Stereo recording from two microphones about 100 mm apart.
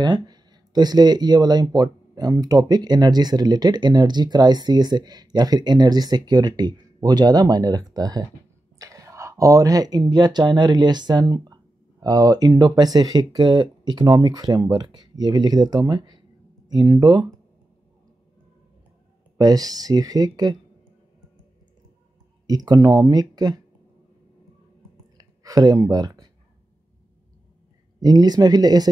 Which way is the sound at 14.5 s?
40° right (ahead or behind).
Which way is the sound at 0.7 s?
45° right (ahead or behind).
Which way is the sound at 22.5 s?
40° right (ahead or behind).